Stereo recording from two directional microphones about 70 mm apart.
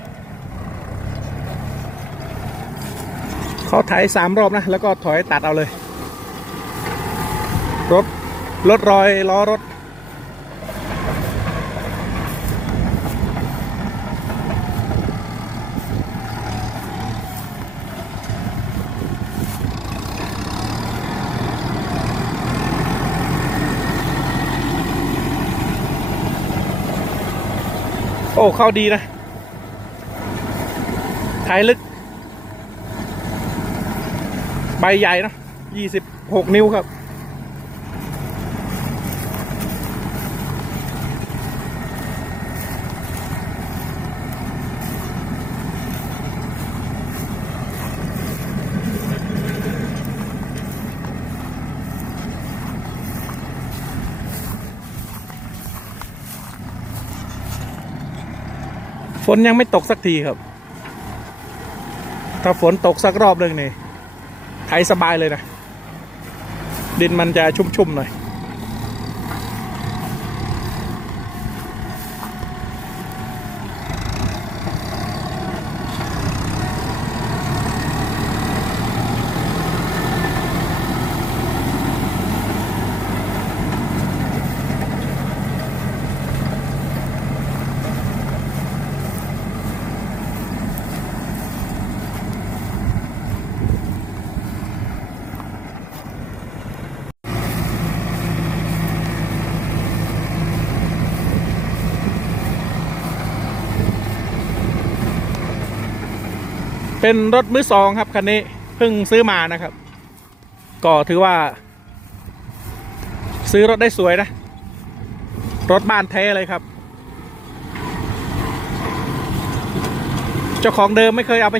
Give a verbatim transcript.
เขาไถสามรอบนะแล้วก็ถอยตัดเอาเลยรถรถรอยล้อรถโอ้เข้าดีนะไถลึกใบใหญ่นะยี่สิบหกนิ้วครับฝนยังไม่ตกสักทีครับถ้าฝนตกสักรอบหนึ่งนี่ไถสบายเลยนะดินมันจะชุ่มๆหน่อยเป็นรถมือสองครับคันนี้เพิ่งซื้อมานะครับก็ถือว่าซื้อรถได้สวยนะรถบ้านแท้เลยครับเจ้าของเดิมไม่เคยเอาไป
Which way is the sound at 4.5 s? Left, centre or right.
Left.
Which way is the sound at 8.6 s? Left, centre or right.
Left.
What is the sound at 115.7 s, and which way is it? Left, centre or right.
Speech, left.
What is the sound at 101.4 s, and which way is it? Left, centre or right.
Vehicle, left.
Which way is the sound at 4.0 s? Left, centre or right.
Left.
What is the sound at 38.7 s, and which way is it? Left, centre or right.
Boat, left.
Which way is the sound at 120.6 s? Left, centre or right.
Centre.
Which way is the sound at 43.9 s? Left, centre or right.
Left.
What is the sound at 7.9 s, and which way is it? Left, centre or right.
Speech, left.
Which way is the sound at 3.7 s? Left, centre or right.
Left.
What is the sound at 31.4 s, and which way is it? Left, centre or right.
Speech, centre.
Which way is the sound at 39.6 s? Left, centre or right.
Left.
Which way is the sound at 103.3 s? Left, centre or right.
Left.